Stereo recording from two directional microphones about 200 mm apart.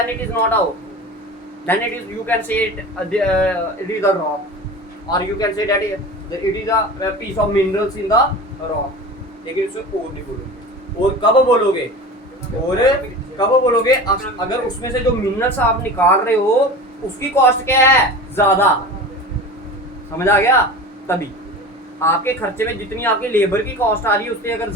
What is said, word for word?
then it is not out. Then it is, you can say it, uh, the, uh, it is a rock, or you can say that it, it is a, a piece of minerals in the rock. लेकिन उसमें और नहीं बोलोगे. और कब बोलोगे? और कब बोलोगे? अगर उसमें से जो मिनरल्स आप निकाल रहे हो उसकी कॉस्ट क्या है? ज्यादा. समझ आ गया? तभी आपके खर्चे में जितनी आपकी लेबर की कॉस्ट आ रही है उससे अगर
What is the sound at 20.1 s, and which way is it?
Speech, 10° left (ahead or behind).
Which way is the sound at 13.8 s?
20° left (ahead or behind).